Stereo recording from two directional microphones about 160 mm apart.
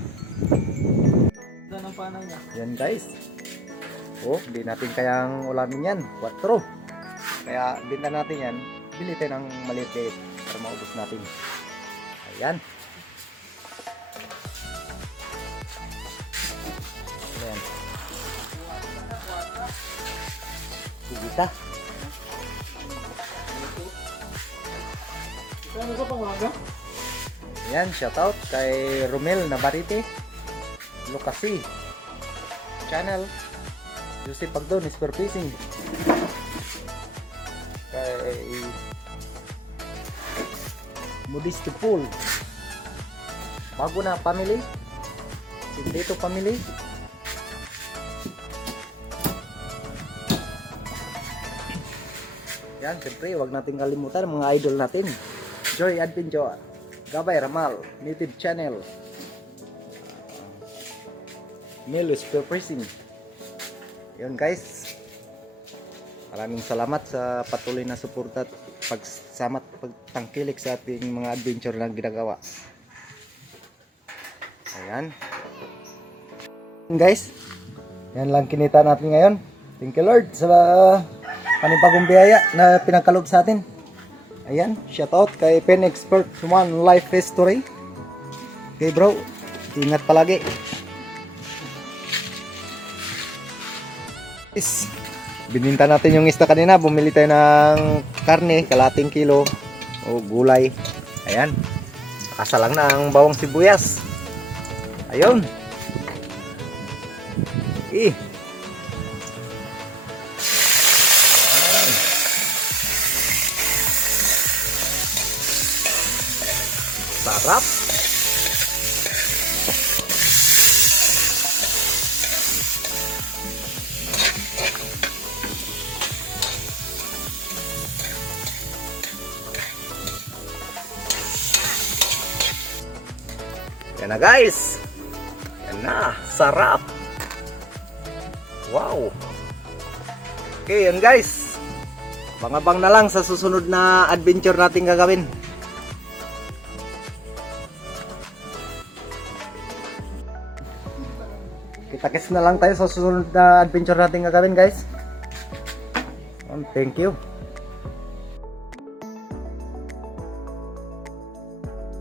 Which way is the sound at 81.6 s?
Centre (ahead or behind).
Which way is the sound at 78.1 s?
5° right (ahead or behind).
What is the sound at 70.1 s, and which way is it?
Speech, centre (ahead or behind).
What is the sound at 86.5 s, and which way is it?
Speech, 10° left (ahead or behind).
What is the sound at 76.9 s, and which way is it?
Speech, 20° left (ahead or behind).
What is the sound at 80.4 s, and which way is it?
Male singing, 5° right (ahead or behind).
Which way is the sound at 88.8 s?
Centre (ahead or behind).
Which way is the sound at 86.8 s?
5° right (ahead or behind).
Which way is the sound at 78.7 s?
5° right (ahead or behind).